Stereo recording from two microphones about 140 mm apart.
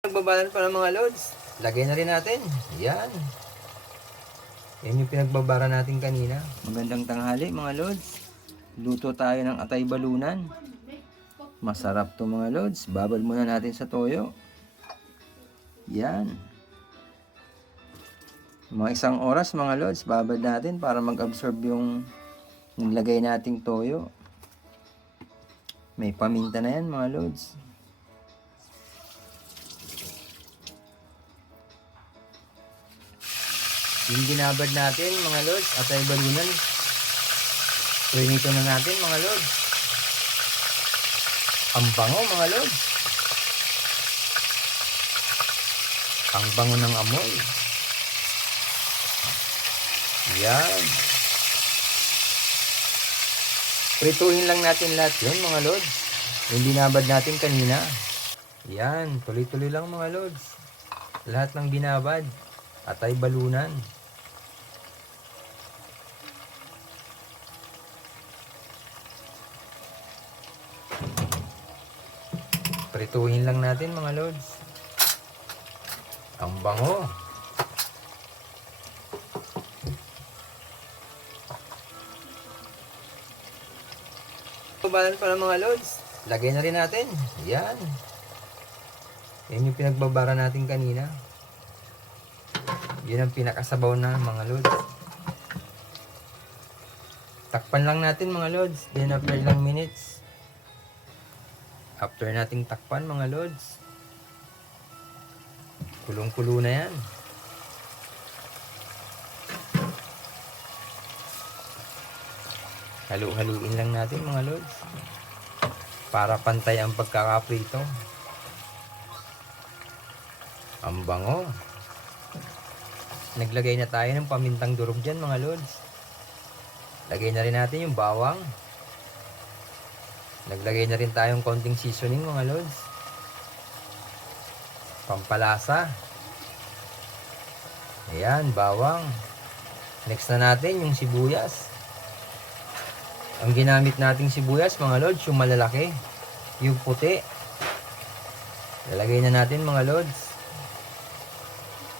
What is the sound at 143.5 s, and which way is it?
Speech, 15° right (ahead or behind).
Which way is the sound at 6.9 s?
Centre (ahead or behind).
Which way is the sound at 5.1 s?
20° right (ahead or behind).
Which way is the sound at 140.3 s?
15° right (ahead or behind).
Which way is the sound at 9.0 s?
Centre (ahead or behind).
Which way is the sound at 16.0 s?
Centre (ahead or behind).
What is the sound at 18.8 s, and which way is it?
A man's voice, centre (ahead or behind).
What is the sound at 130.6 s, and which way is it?
Speech, 10° right (ahead or behind).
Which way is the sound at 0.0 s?
10° right (ahead or behind).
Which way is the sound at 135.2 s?
15° right (ahead or behind).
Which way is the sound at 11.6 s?
Centre (ahead or behind).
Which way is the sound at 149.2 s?
15° right (ahead or behind).